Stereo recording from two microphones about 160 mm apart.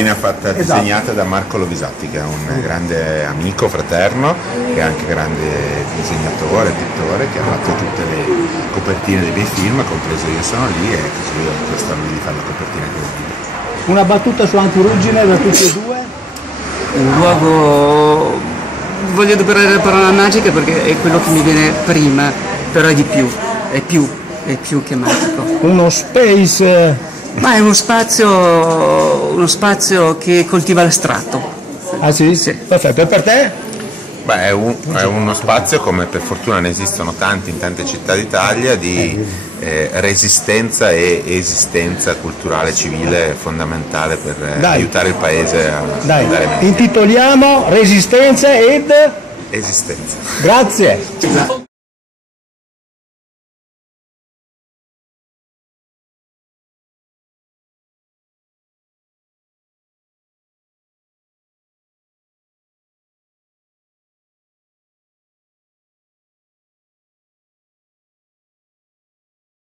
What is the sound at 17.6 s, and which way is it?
A man's voice, centre (ahead or behind).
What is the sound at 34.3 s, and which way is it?
Speech, centre (ahead or behind).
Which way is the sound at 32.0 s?
40° left (ahead or behind).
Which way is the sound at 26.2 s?
45° left (ahead or behind).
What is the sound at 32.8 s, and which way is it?
Speech, 55° left (ahead or behind).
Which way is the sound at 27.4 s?
5° right (ahead or behind).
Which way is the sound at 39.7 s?
10° left (ahead or behind).